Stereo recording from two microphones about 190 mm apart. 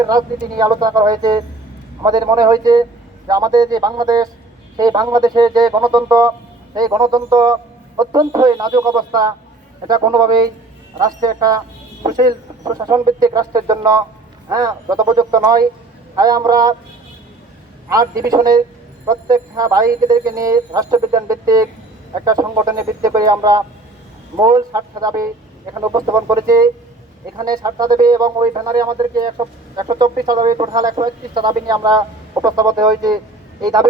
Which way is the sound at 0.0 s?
20° right (ahead or behind).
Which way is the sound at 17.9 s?
20° right (ahead or behind).